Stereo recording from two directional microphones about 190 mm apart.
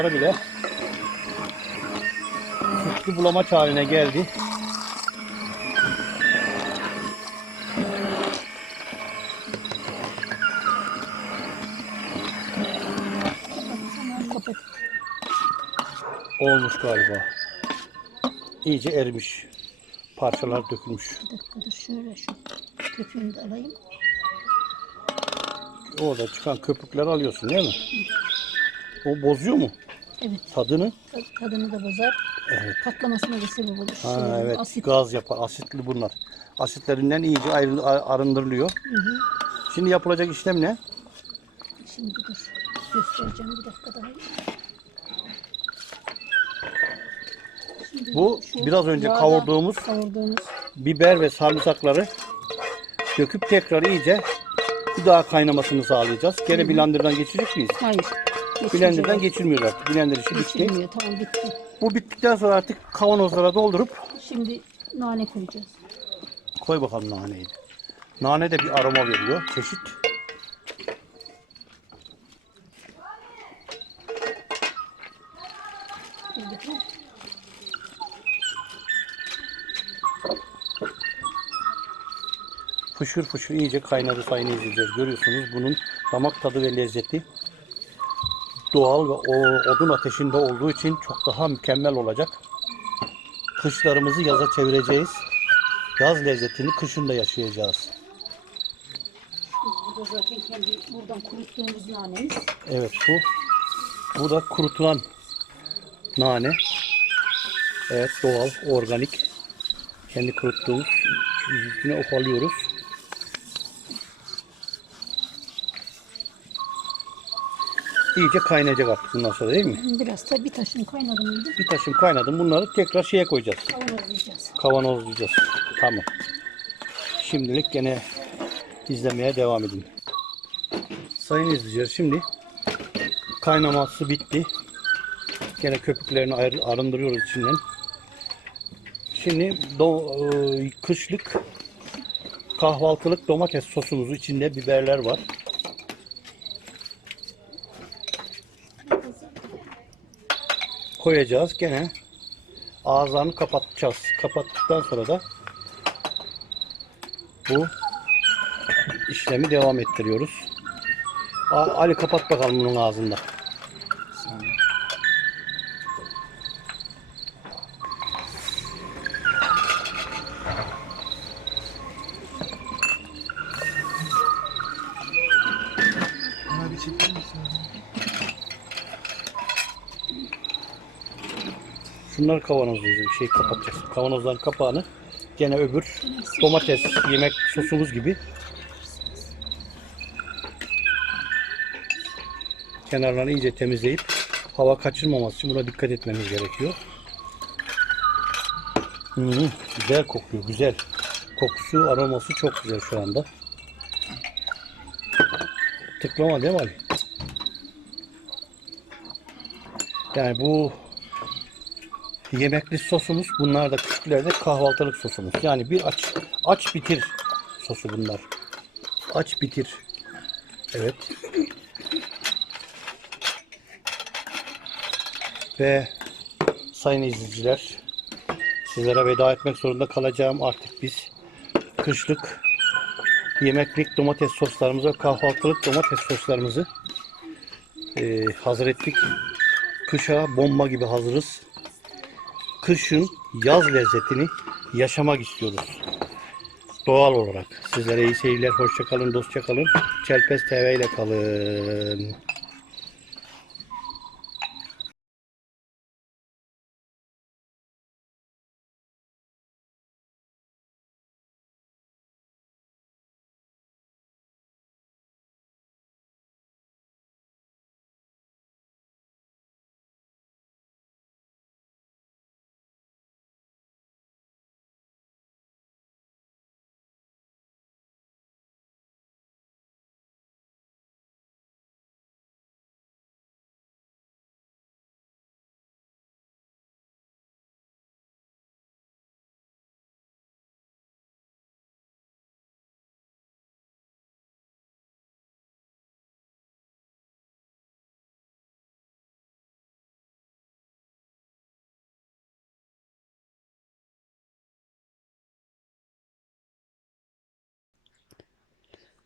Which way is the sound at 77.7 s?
35° right (ahead or behind).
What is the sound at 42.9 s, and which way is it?
Speech, 50° right (ahead or behind).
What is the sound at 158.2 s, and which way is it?
Music, 55° right (ahead or behind).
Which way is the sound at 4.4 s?
15° left (ahead or behind).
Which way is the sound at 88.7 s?
15° right (ahead or behind).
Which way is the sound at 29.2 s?
15° right (ahead or behind).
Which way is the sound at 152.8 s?
15° right (ahead or behind).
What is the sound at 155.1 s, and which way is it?
Cricket, 5° right (ahead or behind).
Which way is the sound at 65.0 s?
40° right (ahead or behind).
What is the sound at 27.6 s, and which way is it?
Speech, 55° right (ahead or behind).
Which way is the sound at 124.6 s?
Centre (ahead or behind).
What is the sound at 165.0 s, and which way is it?
Music, 60° right (ahead or behind).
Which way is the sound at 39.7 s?
15° right (ahead or behind).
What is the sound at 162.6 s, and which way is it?
Speech, 5° right (ahead or behind).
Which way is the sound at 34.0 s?
15° right (ahead or behind).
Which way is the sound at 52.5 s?
5° right (ahead or behind).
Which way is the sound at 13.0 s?
Centre (ahead or behind).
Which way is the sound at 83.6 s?
15° right (ahead or behind).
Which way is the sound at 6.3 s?
5° right (ahead or behind).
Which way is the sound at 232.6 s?
55° right (ahead or behind).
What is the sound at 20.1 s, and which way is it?
Cricket, 5° right (ahead or behind).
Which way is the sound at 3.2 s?
10° right (ahead or behind).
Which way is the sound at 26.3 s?
15° right (ahead or behind).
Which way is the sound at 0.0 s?
10° right (ahead or behind).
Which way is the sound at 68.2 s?
15° right (ahead or behind).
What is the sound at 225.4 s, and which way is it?
Cricket, 5° right (ahead or behind).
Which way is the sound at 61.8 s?
10° right (ahead or behind).